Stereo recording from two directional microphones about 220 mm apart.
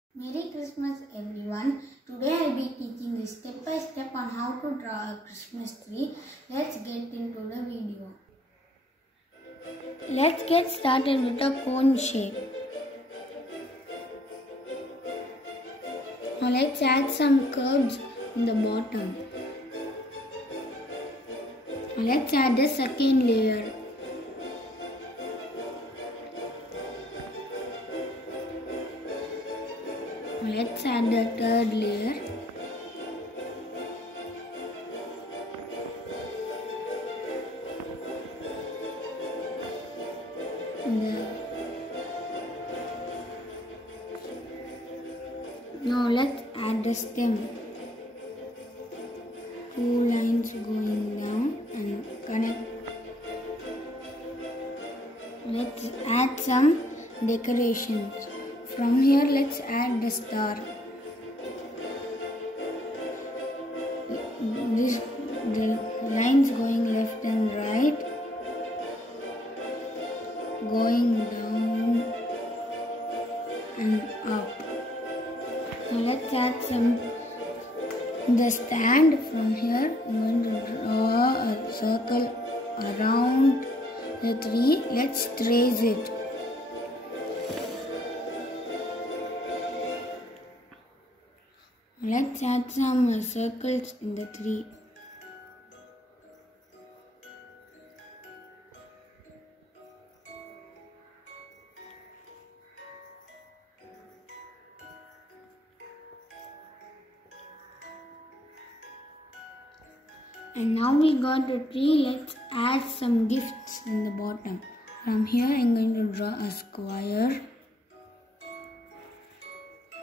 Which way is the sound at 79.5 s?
40° left (ahead or behind).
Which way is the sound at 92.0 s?
35° left (ahead or behind).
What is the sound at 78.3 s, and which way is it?
Music, 35° left (ahead or behind).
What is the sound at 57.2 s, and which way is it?
A woman's voice, 35° left (ahead or behind).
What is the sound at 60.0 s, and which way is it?
Music, 40° left (ahead or behind).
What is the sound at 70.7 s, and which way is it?
Music, 40° left (ahead or behind).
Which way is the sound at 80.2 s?
45° left (ahead or behind).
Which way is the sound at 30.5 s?
50° left (ahead or behind).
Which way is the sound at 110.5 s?
30° left (ahead or behind).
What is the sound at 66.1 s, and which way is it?
Music, 35° left (ahead or behind).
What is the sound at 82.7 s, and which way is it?
Speech, 40° left (ahead or behind).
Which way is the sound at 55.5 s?
30° left (ahead or behind).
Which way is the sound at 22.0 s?
45° left (ahead or behind).